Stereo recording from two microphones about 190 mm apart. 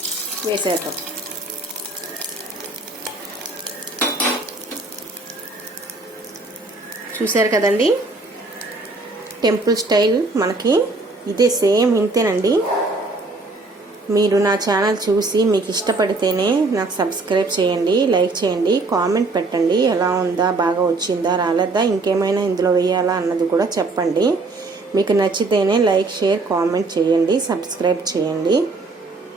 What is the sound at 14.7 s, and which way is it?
Speech, 20° right (ahead or behind).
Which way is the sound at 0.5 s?
30° right (ahead or behind).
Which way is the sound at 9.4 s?
20° right (ahead or behind).